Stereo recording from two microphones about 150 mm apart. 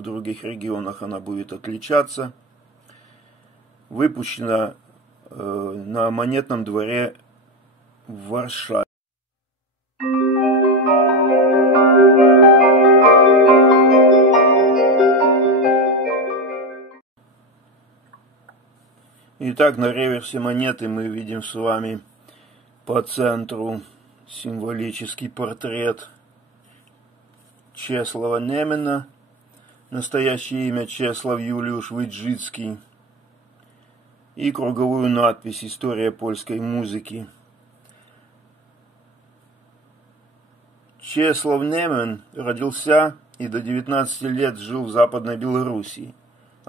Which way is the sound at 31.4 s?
10° left (ahead or behind).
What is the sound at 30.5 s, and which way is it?
Speech, 55° right (ahead or behind).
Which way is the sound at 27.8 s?
10° left (ahead or behind).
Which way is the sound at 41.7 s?
10° left (ahead or behind).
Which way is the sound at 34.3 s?
Centre (ahead or behind).